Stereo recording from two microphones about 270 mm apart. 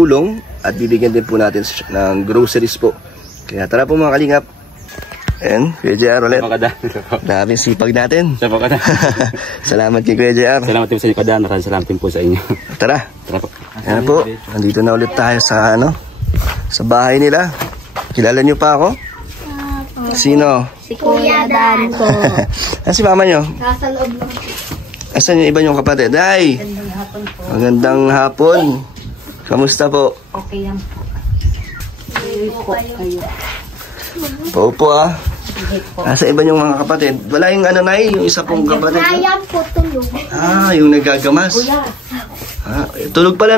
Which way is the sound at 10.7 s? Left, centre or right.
Right.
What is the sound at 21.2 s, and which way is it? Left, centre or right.
Child singing, right.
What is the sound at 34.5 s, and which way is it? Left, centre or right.
A man's voice, centre.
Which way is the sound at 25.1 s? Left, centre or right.
Centre.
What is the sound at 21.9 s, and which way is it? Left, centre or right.
Speech, centre.